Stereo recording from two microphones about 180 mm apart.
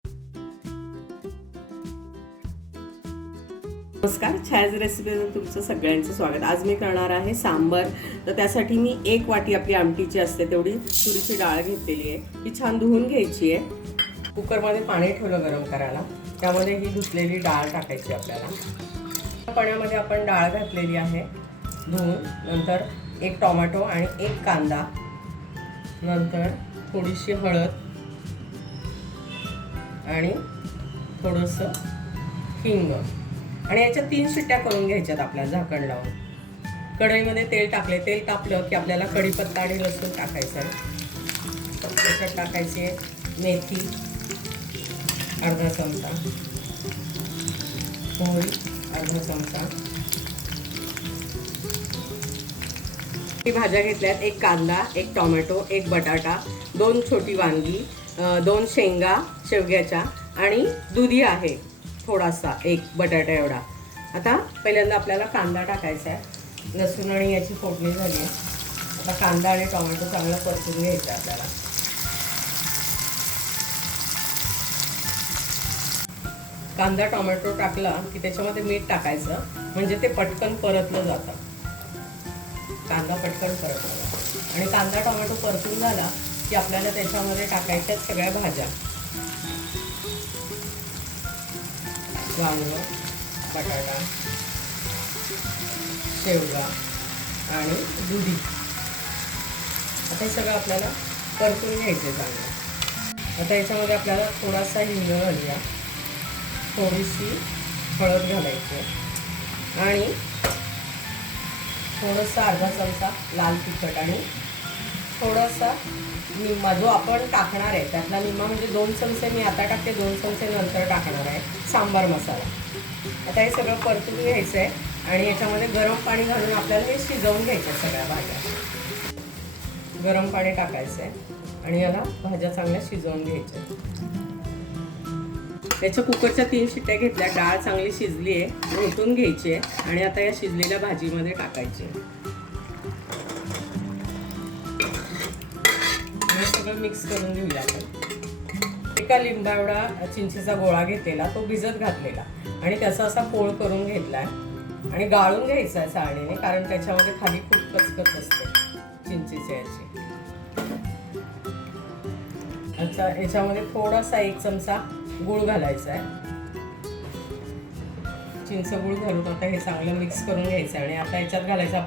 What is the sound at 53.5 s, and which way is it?
Speech, 55° left (ahead or behind).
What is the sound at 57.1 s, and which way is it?
Speech, 55° left (ahead or behind).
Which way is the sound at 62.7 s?
55° left (ahead or behind).